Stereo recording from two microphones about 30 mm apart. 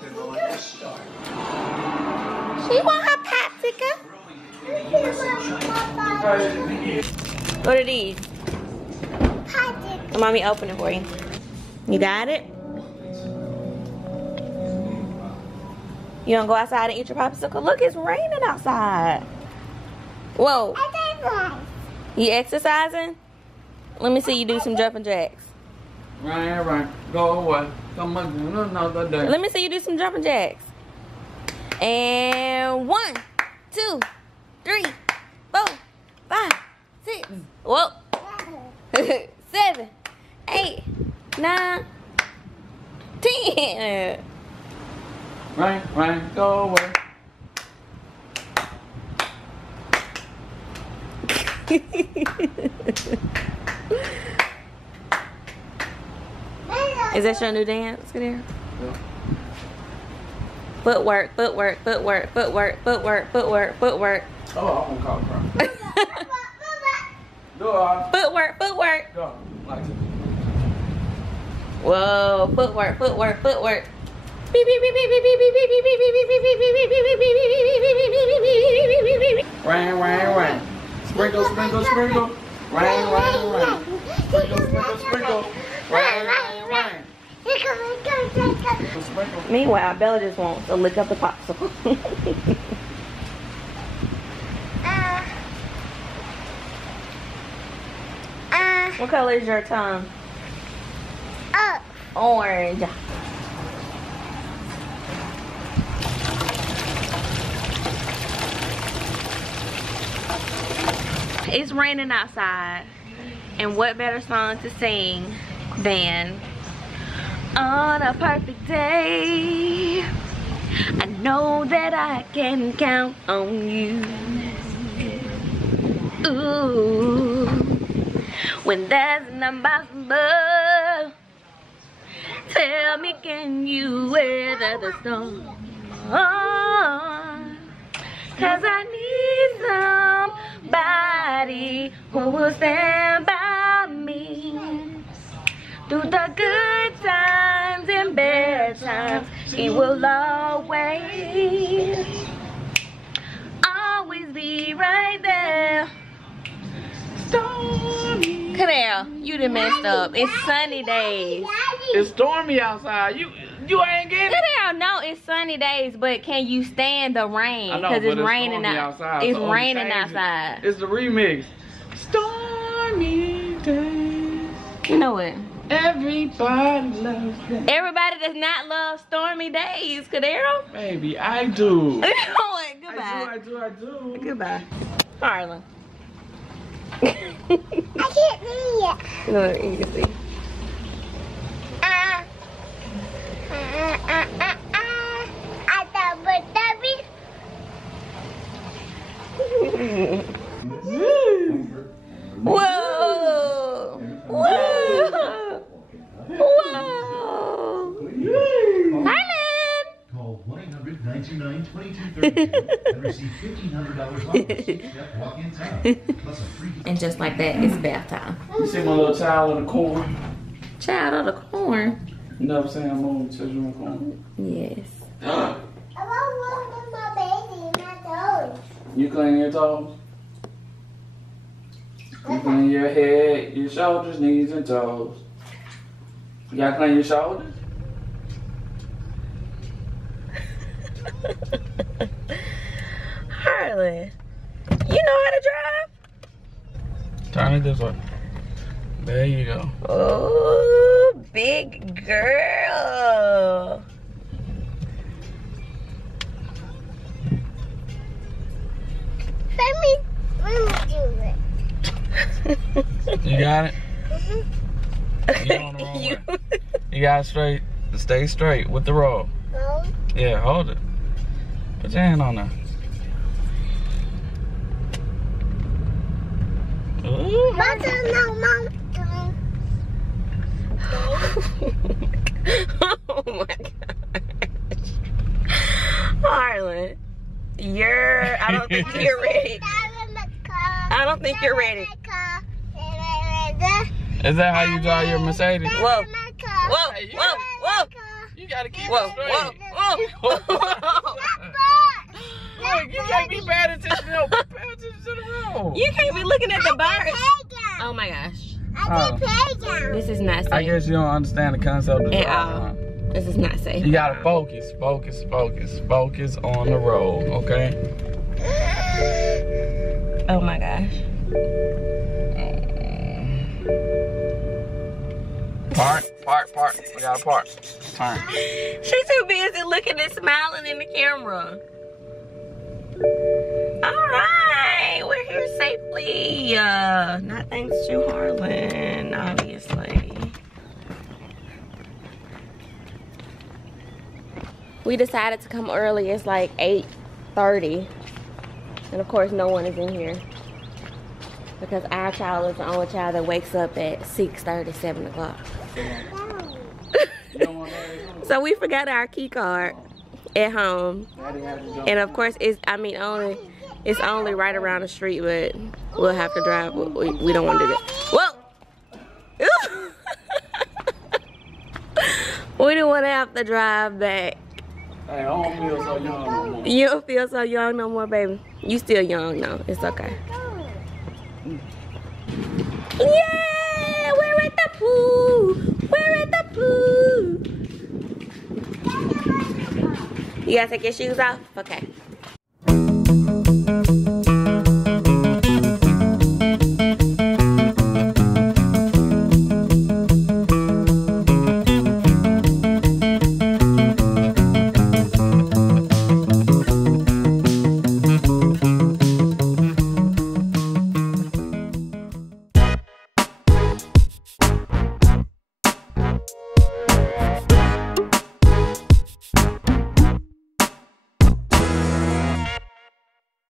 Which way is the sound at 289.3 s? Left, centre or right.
Right.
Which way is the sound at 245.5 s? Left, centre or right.
Right.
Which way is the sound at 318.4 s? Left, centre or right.
Left.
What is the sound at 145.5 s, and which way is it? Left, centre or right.
Music, right.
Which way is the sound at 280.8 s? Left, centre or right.
Right.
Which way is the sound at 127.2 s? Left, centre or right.
Right.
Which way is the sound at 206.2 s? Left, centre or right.
Right.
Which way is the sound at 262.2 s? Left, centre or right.
Right.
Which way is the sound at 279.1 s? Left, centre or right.
Centre.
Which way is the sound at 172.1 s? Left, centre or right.
Right.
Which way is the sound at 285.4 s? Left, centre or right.
Right.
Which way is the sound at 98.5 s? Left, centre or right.
Centre.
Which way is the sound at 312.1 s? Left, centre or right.
Centre.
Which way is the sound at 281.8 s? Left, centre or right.
Right.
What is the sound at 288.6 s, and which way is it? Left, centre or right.
A man's voice, right.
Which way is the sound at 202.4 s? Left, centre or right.
Right.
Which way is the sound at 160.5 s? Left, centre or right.
Centre.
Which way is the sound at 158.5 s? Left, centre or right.
Centre.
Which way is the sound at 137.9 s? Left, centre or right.
Right.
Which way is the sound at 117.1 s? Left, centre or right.
Right.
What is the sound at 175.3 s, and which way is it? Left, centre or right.
A woman's voice, centre.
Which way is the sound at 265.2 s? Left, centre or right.
Right.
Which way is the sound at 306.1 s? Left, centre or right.
Centre.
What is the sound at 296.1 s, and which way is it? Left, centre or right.
Vehicle, left.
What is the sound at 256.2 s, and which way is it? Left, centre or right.
Vehicle, centre.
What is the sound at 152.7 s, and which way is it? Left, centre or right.
Finger snapping, right.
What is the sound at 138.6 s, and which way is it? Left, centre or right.
Female singing, right.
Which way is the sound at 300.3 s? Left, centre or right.
Right.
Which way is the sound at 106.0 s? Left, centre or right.
Left.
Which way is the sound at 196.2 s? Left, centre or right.
Centre.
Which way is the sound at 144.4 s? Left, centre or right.
Right.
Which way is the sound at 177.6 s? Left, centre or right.
Centre.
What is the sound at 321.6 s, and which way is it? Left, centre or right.
Speech, centre.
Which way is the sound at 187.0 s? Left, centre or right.
Right.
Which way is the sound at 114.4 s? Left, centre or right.
Right.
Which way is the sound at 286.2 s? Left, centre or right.
Right.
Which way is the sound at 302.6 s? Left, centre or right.
Left.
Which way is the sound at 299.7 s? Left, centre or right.
Right.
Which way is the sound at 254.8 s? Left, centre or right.
Left.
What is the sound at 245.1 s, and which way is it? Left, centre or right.
Whimper, right.